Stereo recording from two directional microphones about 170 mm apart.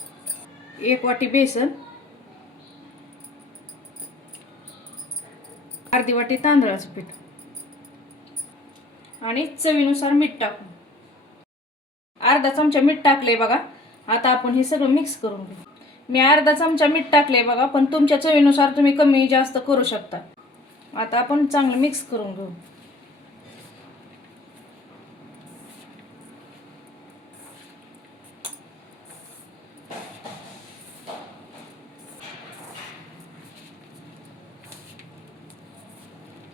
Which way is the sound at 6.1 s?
40° left (ahead or behind).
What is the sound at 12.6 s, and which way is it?
A woman's voice, 30° left (ahead or behind).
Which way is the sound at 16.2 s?
30° left (ahead or behind).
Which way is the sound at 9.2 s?
35° left (ahead or behind).